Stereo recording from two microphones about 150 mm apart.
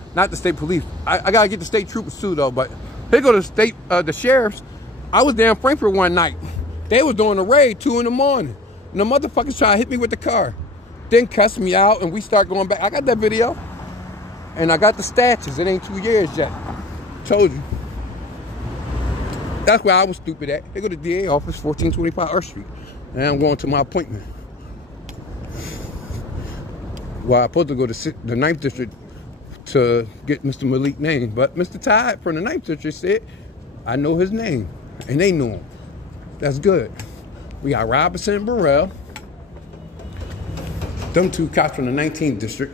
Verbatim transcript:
not the state police. I, I gotta get the state troopers too though, but here go the state, uh, the sheriffs. I was down in Frankfurt one night. They was doing a raid two in the morning. And the motherfuckers trying to hit me with the car. Then cuss me out and we start going back. I got that video. And I got the statutes. It ain't two years yet. Told you. That's where I was stupid at. Here go the D A office, fourteen twenty-five Earth Street. And I'm going to my appointment. Well, I'm supposed to go to the ninth District to get Mister Malik name. But Mister Todd from the ninth District said, I know his name. And they knew him. That's good. We got Robinson and Burrell. Them two cops from the nineteenth District.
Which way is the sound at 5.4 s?
15° left (ahead or behind).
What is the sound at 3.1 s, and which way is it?
Speech, centre (ahead or behind).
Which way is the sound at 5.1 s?
25° left (ahead or behind).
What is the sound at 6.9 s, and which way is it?
Speech, 40° left (ahead or behind).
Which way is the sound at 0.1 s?
15° left (ahead or behind).